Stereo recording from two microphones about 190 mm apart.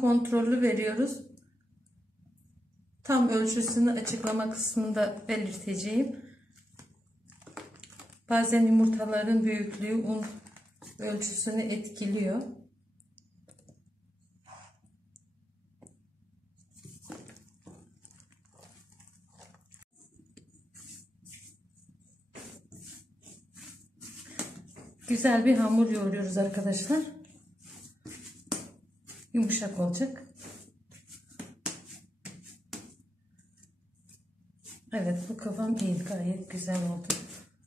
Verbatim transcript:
kontrollü veriyoruz. Tam ölçüsünü açıklama kısmında belirteceğim. Bazen yumurtaların büyüklüğü un ölçüsünü etkiliyor. Güzel bir hamur yoğuruyoruz arkadaşlar. Yumuşak olacak. Evet, bu kıvam iyi, gayet güzel oldu.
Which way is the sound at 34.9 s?
10° right (ahead or behind).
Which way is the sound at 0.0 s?
10° right (ahead or behind).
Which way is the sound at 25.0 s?
10° right (ahead or behind).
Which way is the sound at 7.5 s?
5° right (ahead or behind).